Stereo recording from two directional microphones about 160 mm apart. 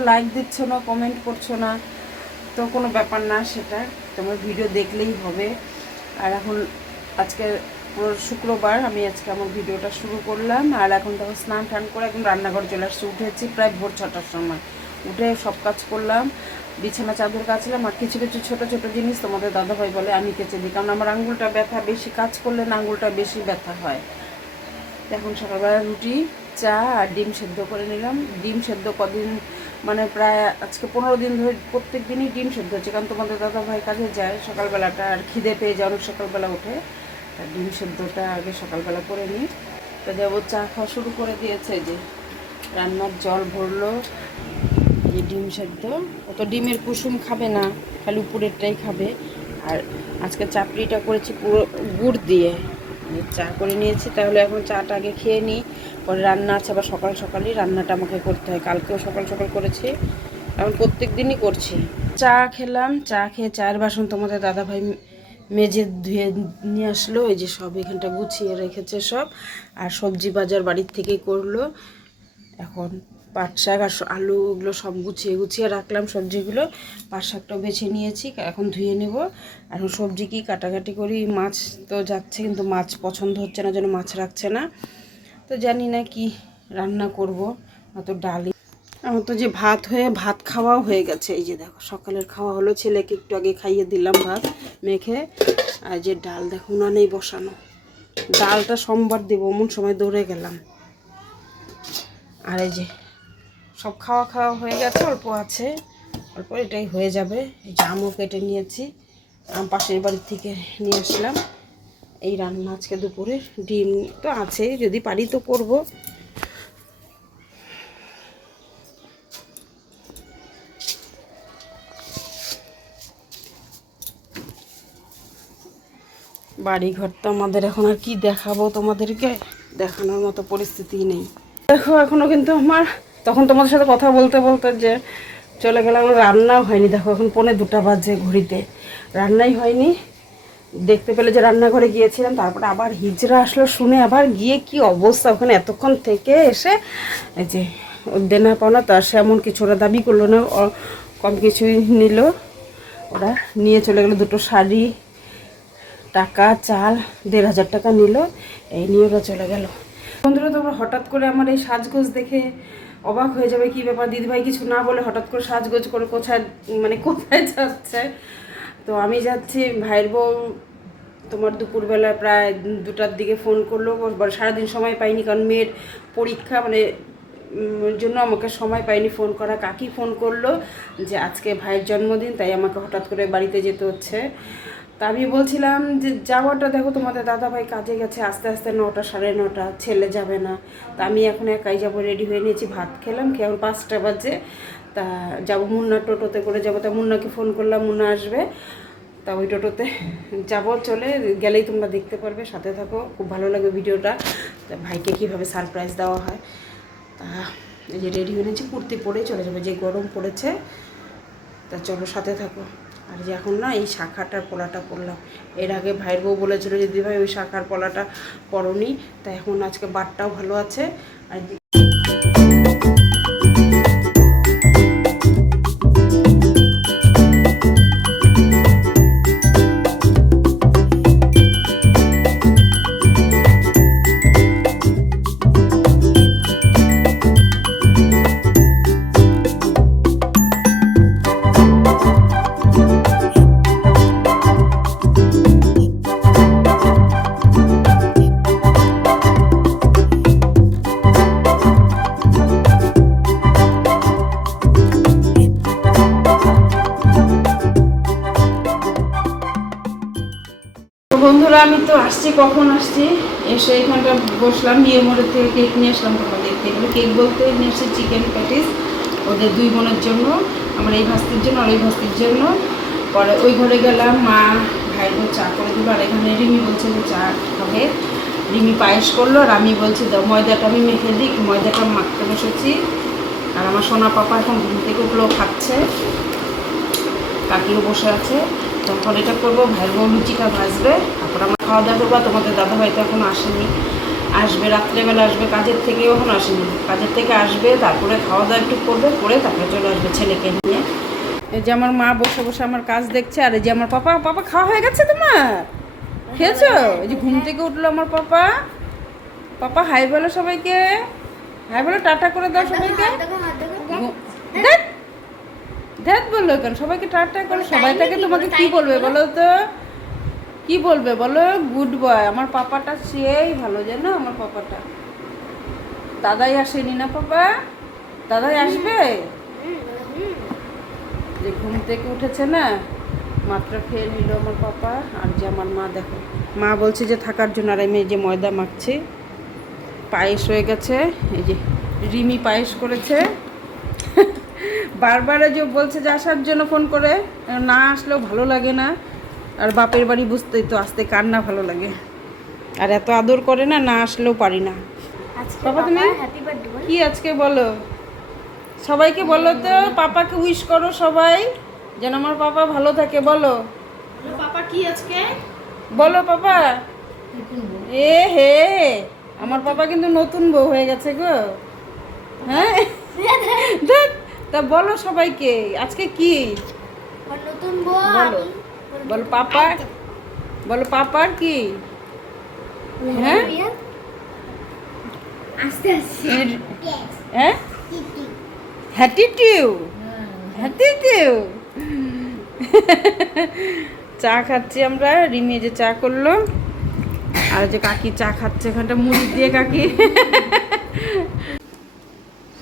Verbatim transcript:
Like দিচ্ছ না, comment করছো না, তো কোনো ব্যাপার না, সেটা তোমার ভিডিও দেখলেই হবে। আর এখন আজকে পুরো শুক্রবার, আমি আজকে আমার ভিডিওটা শুরু করলাম। আর এখন তখন স্নান টান করে এখন রান্নাঘর চলে আসছি। উঠেছি প্রায় ভোর ছটার সময়, উঠে সব কাজ করলাম, বিছানা চাদর কাচলাম। আর কিছু কিছু ছোটো ছোটো জিনিস তোমাদের দাদাভাই বলে আমি কেচে দিই, কারণ আমার আঙুলটা ব্যথা, বেশি কাজ করলে না আঙুলটা বেশি ব্যথা হয়। এখন সকালবেলা রুটি, চা আর ডিম সেদ্ধ করে নিলাম। ডিম সেদ্ধ কদিন মানে প্রায় আজকে পনেরো দিন ধরে প্রত্যেক দিনই ডিম সেদ্ধ হচ্ছে, কারণ তোমাদের দাদাভাই কাজে যায় সকালবেলাটা, আর খিদে পেয়ে যায় অনেক সকালবেলা উঠে, তা ডিম সেদ্ধটা আগে সকালবেলা করে নিই। তো যাবো চা খাওয়া শুরু করে দিয়েছে, যে রান্নার জল ভরলো, এই ডিম সেদ্ধ। ও তো ডিমের কুসুম খাবে না, খালি উপরেরটাই খাবে। আর আজকে চাপড়িটা করেছি পুরো গুড় দিয়ে, চা করে নিয়েছি। তাহলে এখন চাটা আগে খেয়ে নিই, পরে রান্না আছে, আবার সকাল সকালই রান্নাটা আমাকে করতে হয়। কালকেও সকাল সকাল করেছি, এখন প্রত্যেক দিনই করছি। চা খেলাম, চা খেয়ে চায়ের বাসন তোমাদের দাদাভাই মেজে ধুয়ে নিয়ে আসলো, এই যে সব এখানটা গুছিয়ে রেখেছে সব। আর সবজি বাজার বাড়ির থেকেই করলো। এখন পাট শাক আর আলু ওগুলো সব গুছিয়ে গুছিয়ে রাখলাম সবজিগুলো। পাট শাকটাও বেছে নিয়েছি, এখন ধুয়ে নেব। এখন সবজি কি কাটাকাটি করি, মাছ তো যাচ্ছে, কিন্তু মাছ পছন্দ হচ্ছে না, যেন মাছ রাখছে না। তো জানি না কি রান্না করব, অত ডালি। আমার তো যে ভাত হয়ে ভাত খাওয়াও হয়ে গেছে, এই যে দেখো সকালের খাওয়া হলো, ছেলেকে একটু আগে খাইয়ে দিলাম ভাত মেখে। আর যে ডাল দেখো উনানেই বসানো, ডালটা সোমবার দেবো, এমন সময় দৌড়ে গেলাম। আর এই যে সব খাওয়া খাওয়া হয়ে গেছে, অল্প আছে, অল্প এটাই হয়ে যাবে। এই যে আমও কেটে নিয়েছি, আম পাশের বাড়ির থেকে নিয়ে আসলাম। এই রান্না আজকে দুপুরে, ডিম তো আছে, যদি পারি তো করব। বাড়িঘর তো আমাদের এখন আর কি দেখাবো তোমাদেরকে, দেখানোর মতো পরিস্থিতি নেই। দেখো এখনও কিন্তু আমার, তখন তোমাদের সাথে কথা বলতে বলতে যে চলে গেলাম, রান্নাও হয়নি। দেখো এখন পৌনে দুটা বাজে ঘড়িতে, রান্নাই হয়নি। দেখতে পেলে যে রান্নাঘরে গিয়েছিলাম, তারপরে আবার হিজড়া আসলো শুনে আবার গিয়ে কি অবস্থা ওখানে, এতক্ষণ থেকে এসে এই যে দেনা পাওনা, তো সে এমন কিছু ওরা দাবি করলো না, কম কিছুই নিল। ওরা নিয়ে চলে গেলো দুটো শাড়ি, টাকা, চাল, দেড় হাজার টাকা নিল, এই নিয়ে ওরা চলে গেল। বন্ধুরা তোমরা হঠাৎ করে আমার এই সাজগোজ দেখে অবাক হয়ে যাবে, কি ব্যাপার, দিদিভাই কিছু না বলে হঠাৎ করে সাজগোজ করে কোথায় মানে কোথায় যাচ্ছে। তো আমি যাচ্ছি, ভাইয়ের বউ তোমার দুপুরবেলা প্রায় দুটার দিকে ফোন করলো, সারাদিন সময় পাইনি, কারণ মেয়ের পরীক্ষা মানে জন্য আমাকে সময় পাইনি ফোন করা। কাকি ফোন করলো যে আজকে ভাইয়ের জন্মদিন, তাই আমাকে হঠাৎ করে বাড়িতে যেতে হচ্ছে। তা আমি বলছিলাম যে যাওয়াটা, দেখো তোমাদের দাদাভাই কাজে গেছে, আস্তে আস্তে নটা সাড়ে নটা, ছেলে যাবে না, তা আমি এখন একাই যাবো। রেডি হয়ে নিয়েছি, ভাত খেলাম, খেয়ে এখন পাঁচটা বাজে, তা যাবো মুন্না টোটোতে করে যাবো। তা মুন্নাকে ফোন করলাম, মুন্না আসবে, তা ওই টোটোতে যাব। চলে গেলেই তোমরা দেখতে পারবে, সাথে থাকো, খুব ভালো লাগবে ভিডিওটা। তা ভাইকে কীভাবে সারপ্রাইজ দেওয়া হয়। তা এই যে রেডি হয়ে নিয়েছি, কুর্তি পরেই চলে যাবে, যে গরম পড়েছে। তা চলো সাথে থাকো। আর যে এখন না এই শাখাটার পলাটা পরলাম, এর আগে ভাইয়ের বউ বলেছিল যে দিদি ভাই ওই শাখার পলাটা পরনি, তা এখন আজকে বাটটাও ভালো আছে। আর বন্ধুরা আমি তো আসছি, কখন আসছি, এসে এখানটা বসলাম, নিয়ে মোড়ের থেকে কেক নিয়ে আসলাম তোমাদেরকে। এগুলো কেক বলতে নিয়ে এসে চিকেন প্যাটিস ওদের দুই বোনের জন্য, আমার এই ভাস্তির জন্য আর ওই ভাস্তির জন্য। পরে ওই ঘরে গেলাম, মা ভাই বোন চা করে দিল। আর এখানে রিমি বলছে যে চা খাবে, রিমি পায়েস করলো। আর আমি বলছি দাও ময়দাটা আমি মেখে দিই, ময়দাটা মাখতে বসেছি। আর আমার সোনা পাপা এখন ঘুম থেকে উঠলো, খাচ্ছে, কাকিও বসে আছে। তখন এটা করবো, ভাইয়ের বউ লুচিটা ভাজবে, তারপর আমার খাওয়া দাওয়া করবো। তোমাদের দাদাভাই তো এখনও আসেনি, আসবে রাত্রেবেলা আসবে, কাজের থেকেও এখন আসেনি, কাজের থেকে আসবে, তারপরে খাওয়া দাওয়া একটু করবে, করে তারপরে চলে আসবে ছেলেকে নিয়ে। এই যে আমার মা বসে বসে আমার কাজ দেখছে। আর এই যে আমার পাপা, পাপা খাওয়া হয়ে গেছে তোমার, খেয়েছো? এই যে ঘুম থেকে উঠলো আমার পাপা। পাপা হাই বলো সবাইকে, হাই বলো, টাটা করে দাও সবাইকে। ধ্যাত বললো কেন, সবাইকে টাটা করো। সবাইটাকে তোমাকে কি বলবে বলো তো, কি বলবে বলো? Good boy. আমার পাপাটা সেই ভালো, জানো আমার পাপাটা। দাদাই আসেনি না পাপা, দাদাই আসবে। যে ঘুম থেকে উঠেছে না, মাত্র খেয়ে নিল আমার পাপা। আর যে আমার মা দেখো, মা বলছে যে থাকার জন্য। আর আমি এই যে ময়দা মাখছি, পায়েস হয়ে গেছে। এই যে রিমি পায়েস করেছে, বারবার যে বলছে যে আসার জন্য ফোন করে, না আসলেও ভালো লাগে না। আর বাপের বাড়ি বুঝতেই তো, আসতে কার না ভালো লাগে। আর এত আদর করে না, না আসলেও পারি না। বাবা তুমি কি আজকে বলো, সবাইকে বলো তো, পাপাকে উইশ করো সবাই, যেন আমার পাপা ভালো থাকে। বলো পাপা কি আজকে, বলো পাপা। এ হে, আমার পাপা কিন্তু নতুন বউ হয়ে গেছে গো। হ্যাঁ তা বলো সবাইকে আজকে কি নতুন বউ, বলো বলো পাপা, বলো পাপার কি। হ্যাঁ আস্তে আস্তে, হ্যাঁ হ্যাটিটিউ, হ্যাটিটিউ। চা খাচ্ছি আমরা, রিমি যে চা করলো। আর যে কাকি চা খাচ্ছে, এখানটা মুড়ি দিয়ে কাকি।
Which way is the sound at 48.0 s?
Centre (ahead or behind).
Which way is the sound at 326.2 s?
10° left (ahead or behind).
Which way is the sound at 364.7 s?
40° right (ahead or behind).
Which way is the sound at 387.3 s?
Centre (ahead or behind).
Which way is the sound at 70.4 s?
5° left (ahead or behind).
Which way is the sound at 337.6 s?
Centre (ahead or behind).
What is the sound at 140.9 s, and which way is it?
Speech, 10° left (ahead or behind).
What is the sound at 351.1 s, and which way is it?
Speech, 10° right (ahead or behind).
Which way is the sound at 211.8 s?
15° left (ahead or behind).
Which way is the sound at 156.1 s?
15° left (ahead or behind).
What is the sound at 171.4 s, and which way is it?
Speech, 10° left (ahead or behind).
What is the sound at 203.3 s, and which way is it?
A woman's voice, 10° left (ahead or behind).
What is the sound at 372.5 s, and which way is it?
A woman's voice, 10° right (ahead or behind).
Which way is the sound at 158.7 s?
5° left (ahead or behind).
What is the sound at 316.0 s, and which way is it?
A woman's voice, centre (ahead or behind).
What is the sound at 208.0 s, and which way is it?
A woman's voice, 5° left (ahead or behind).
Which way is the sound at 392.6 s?
5° right (ahead or behind).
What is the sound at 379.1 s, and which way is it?
A woman's voice, 5° right (ahead or behind).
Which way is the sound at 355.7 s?
Centre (ahead or behind).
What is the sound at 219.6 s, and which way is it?
A man's voice, 15° left (ahead or behind).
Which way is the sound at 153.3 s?
15° left (ahead or behind).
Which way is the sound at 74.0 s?
15° left (ahead or behind).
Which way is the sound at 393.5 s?
15° right (ahead or behind).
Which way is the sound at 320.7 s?
Centre (ahead or behind).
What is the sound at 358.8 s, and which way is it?
Speech, centre (ahead or behind).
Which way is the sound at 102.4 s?
5° left (ahead or behind).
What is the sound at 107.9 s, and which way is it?
Speech, 10° left (ahead or behind).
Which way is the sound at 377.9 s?
20° right (ahead or behind).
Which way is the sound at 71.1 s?
10° left (ahead or behind).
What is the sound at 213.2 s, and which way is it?
A man's voice, 10° left (ahead or behind).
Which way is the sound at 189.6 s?
10° left (ahead or behind).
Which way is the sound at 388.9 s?
5° right (ahead or behind).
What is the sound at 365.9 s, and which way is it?
Speech, centre (ahead or behind).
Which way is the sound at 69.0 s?
15° left (ahead or behind).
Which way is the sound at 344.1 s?
5° right (ahead or behind).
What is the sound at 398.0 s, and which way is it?
A woman's voice, 5° right (ahead or behind).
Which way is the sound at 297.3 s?
Centre (ahead or behind).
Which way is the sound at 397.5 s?
15° right (ahead or behind).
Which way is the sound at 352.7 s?
Centre (ahead or behind).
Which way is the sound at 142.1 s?
10° left (ahead or behind).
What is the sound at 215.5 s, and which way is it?
A man's voice, 5° left (ahead or behind).